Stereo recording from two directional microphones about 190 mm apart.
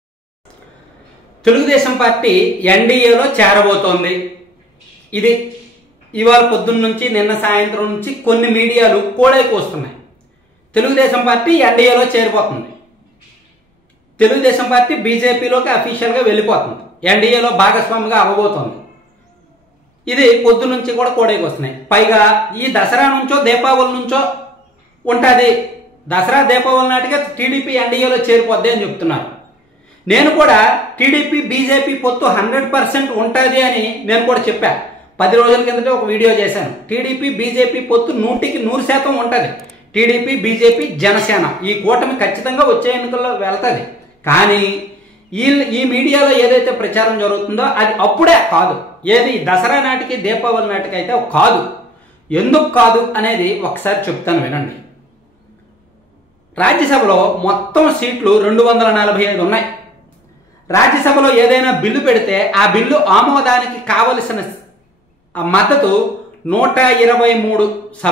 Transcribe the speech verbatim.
Telugu Desam party ఎన్డీఏలో చేరబోతోంది. ఇది ఇవాళ పొద్దున్న నుంచి నిన్న సాయంత్రం నుంచి కొన్ని మీడియాలు కోడైకి వస్తున్నాయి. తెలుగుదేశం పార్టీ ఎన్డీఏలో చేరిపోతుంది, తెలుగుదేశం పార్టీ బీజేపీలోకి అఫీషియల్గా వెళ్ళిపోతుంది, ఎన్డీఏలో భాగస్వామిగా అవ్వబోతోంది. ఇది పొద్దు నుంచి కూడా కోడైకి వస్తున్నాయి. పైగా ఈ దసరా నుంచో దీపావళి నుంచో ఉంటుంది, దసరా దీపావళి నాటిగా టీడీపీ ఎన్డీఏలో చేరిపోద్ది అని చెప్తున్నారు. నేను కూడా టీడీపీ బీజేపీ పొత్తు హండ్రెడ్ పర్సెంట్ ఉంటుంది అని నేను కూడా చెప్పా. పది రోజుల కిందటే ఒక వీడియో చేశాను. టీడీపీ బీజేపీ పొత్తు నూటికి నూరు శాతం ఉంటుంది. టీడీపీ బీజేపీ జనసేన ఈ కూటమి ఖచ్చితంగా వచ్చే ఎన్నికల్లో వెళ్తుంది. కానీ ఈ ఈ మీడియాలో ఏదైతే ప్రచారం జరుగుతుందో అది అప్పుడే కాదు, ఏది దసరా నాటికి దీపావళి నాటికి అయితే కాదు. ఎందుకు కాదు అనేది ఒకసారి చెప్తాను వినండి. రాజ్యసభలో మొత్తం సీట్లు రెండు వందల నలభై ఐదు ఉన్నాయి. రాజ్యసభలో ఏదైనా బిల్లు పెడితే ఆ బిల్లు ఆమోదానికి కావలసిన మద్దతు నూట ఇరవై మూడు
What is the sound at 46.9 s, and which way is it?
A man's voice, 10° left (ahead or behind).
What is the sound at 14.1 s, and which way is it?
Speech, 5° left (ahead or behind).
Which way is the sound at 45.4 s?
5° left (ahead or behind).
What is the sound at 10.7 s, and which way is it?
Speech, 5° left (ahead or behind).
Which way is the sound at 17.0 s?
5° left (ahead or behind).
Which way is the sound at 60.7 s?
15° left (ahead or behind).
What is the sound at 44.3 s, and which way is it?
A man's voice, 10° left (ahead or behind).